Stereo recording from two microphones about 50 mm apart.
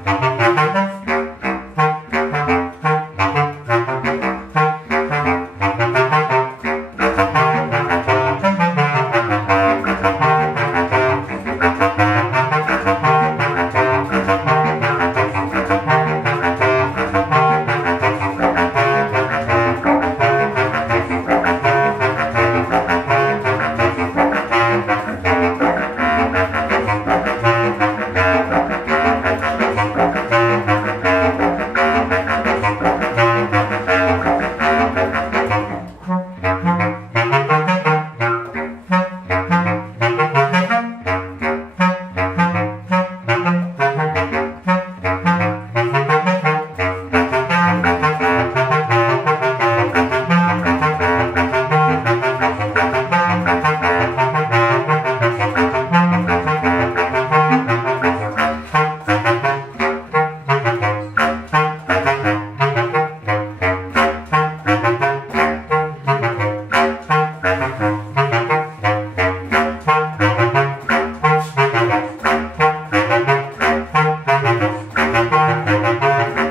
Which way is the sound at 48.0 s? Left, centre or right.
Left.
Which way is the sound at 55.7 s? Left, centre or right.
Left.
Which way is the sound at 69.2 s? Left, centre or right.
Left.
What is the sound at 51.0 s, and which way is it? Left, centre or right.
Saxophone, left.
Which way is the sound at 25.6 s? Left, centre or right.
Left.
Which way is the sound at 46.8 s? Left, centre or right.
Left.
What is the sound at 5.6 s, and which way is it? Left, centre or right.
Saxophone, left.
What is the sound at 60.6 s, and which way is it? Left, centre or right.
Saxophone, left.